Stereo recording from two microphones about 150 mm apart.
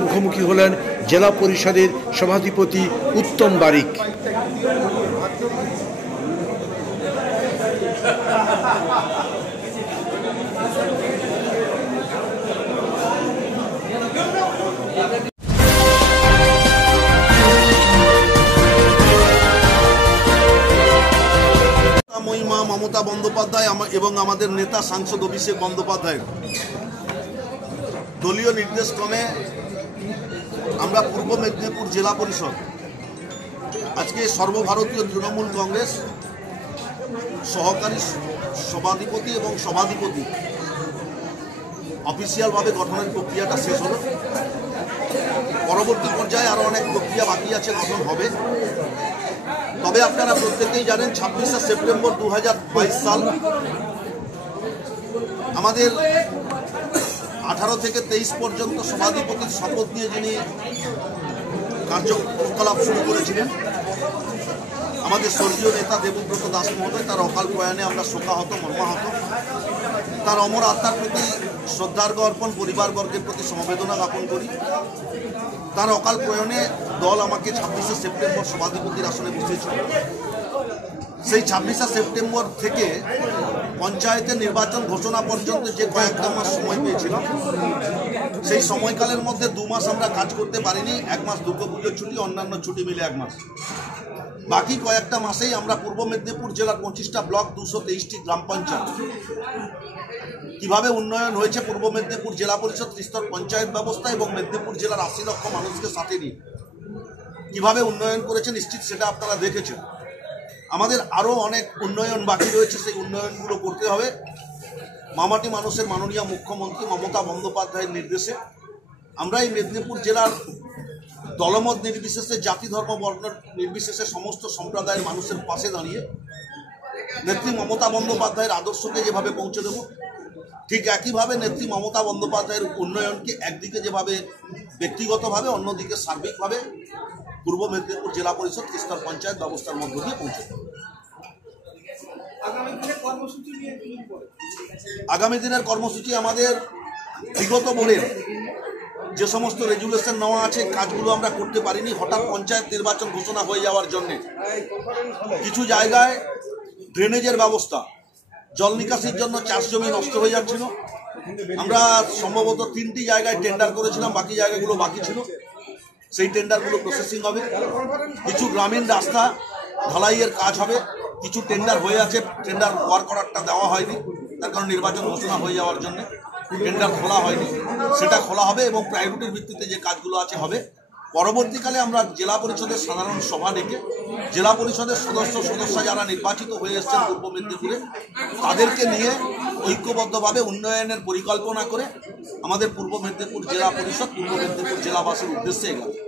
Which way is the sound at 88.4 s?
30° right (ahead or behind).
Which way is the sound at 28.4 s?
25° right (ahead or behind).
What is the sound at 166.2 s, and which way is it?
A man's voice, centre (ahead or behind).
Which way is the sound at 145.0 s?
10° left (ahead or behind).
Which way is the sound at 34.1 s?
5° left (ahead or behind).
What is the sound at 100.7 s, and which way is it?
A man's voice, 5° left (ahead or behind).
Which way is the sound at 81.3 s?
Centre (ahead or behind).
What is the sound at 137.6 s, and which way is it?
A man's voice, 5° left (ahead or behind).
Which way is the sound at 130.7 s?
5° left (ahead or behind).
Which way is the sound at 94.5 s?
5° left (ahead or behind).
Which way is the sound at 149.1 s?
5° left (ahead or behind).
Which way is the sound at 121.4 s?
5° left (ahead or behind).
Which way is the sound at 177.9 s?
Centre (ahead or behind).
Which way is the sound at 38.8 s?
Centre (ahead or behind).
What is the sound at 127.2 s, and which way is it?
A man's voice, 5° left (ahead or behind).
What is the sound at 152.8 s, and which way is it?
A man's voice, 10° left (ahead or behind).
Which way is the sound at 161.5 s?
5° left (ahead or behind).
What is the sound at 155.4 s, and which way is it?
A man's voice, 5° left (ahead or behind).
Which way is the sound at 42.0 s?
Centre (ahead or behind).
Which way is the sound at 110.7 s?
Centre (ahead or behind).